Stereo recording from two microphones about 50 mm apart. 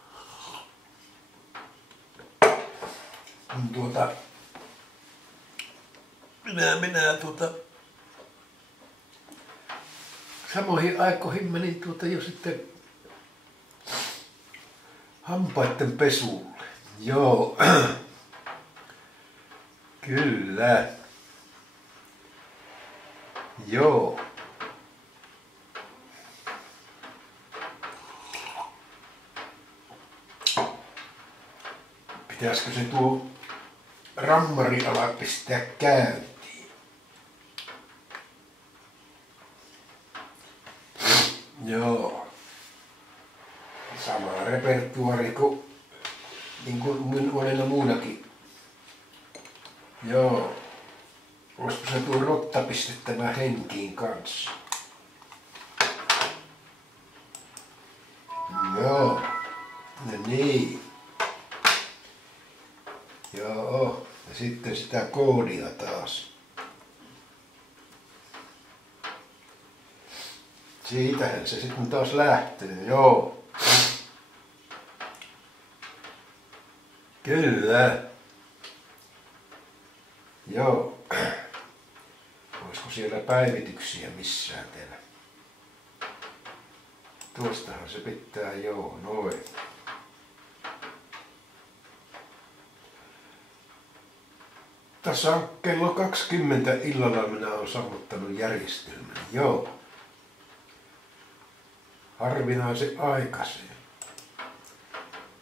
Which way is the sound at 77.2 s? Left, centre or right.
Right.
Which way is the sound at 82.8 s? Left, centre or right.
Centre.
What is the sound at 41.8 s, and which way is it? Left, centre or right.
Speech, centre.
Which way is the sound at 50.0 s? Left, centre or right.
Centre.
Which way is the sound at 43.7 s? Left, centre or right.
Centre.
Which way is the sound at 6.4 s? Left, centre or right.
Centre.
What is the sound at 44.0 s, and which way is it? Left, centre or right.
Speech, centre.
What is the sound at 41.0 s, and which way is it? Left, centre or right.
Snort, right.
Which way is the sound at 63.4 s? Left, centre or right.
Centre.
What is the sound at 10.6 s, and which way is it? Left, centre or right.
Speech, right.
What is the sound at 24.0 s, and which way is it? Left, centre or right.
Drawer open or close, centre.